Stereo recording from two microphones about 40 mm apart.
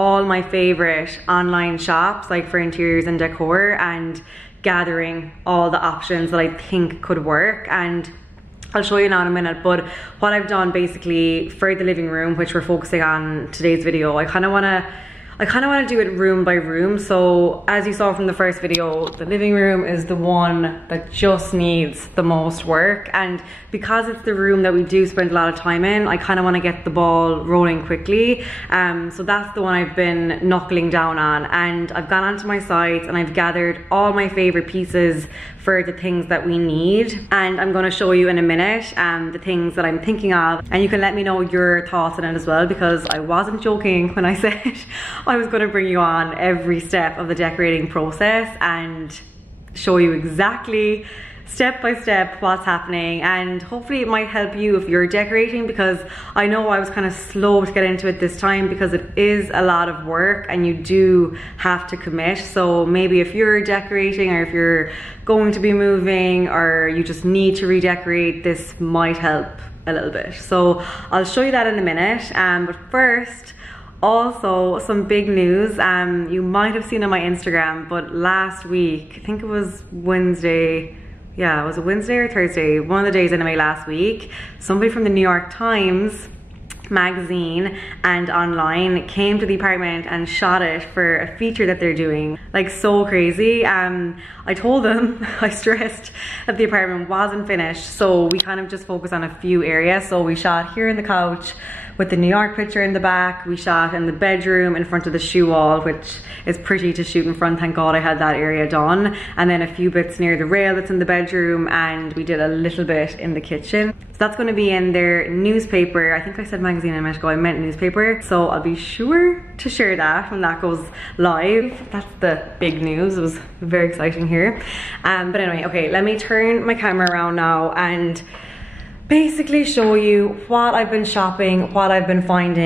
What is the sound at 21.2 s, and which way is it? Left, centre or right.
Speech, left.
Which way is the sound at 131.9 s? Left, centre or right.
Centre.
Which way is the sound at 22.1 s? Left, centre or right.
Centre.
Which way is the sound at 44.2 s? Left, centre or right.
Centre.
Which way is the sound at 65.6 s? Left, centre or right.
Left.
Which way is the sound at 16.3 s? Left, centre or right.
Centre.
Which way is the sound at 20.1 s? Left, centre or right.
Left.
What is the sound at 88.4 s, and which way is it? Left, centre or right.
A woman's voice, centre.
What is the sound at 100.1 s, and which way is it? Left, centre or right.
A woman's voice, left.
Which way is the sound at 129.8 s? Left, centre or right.
Left.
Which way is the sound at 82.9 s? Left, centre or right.
Centre.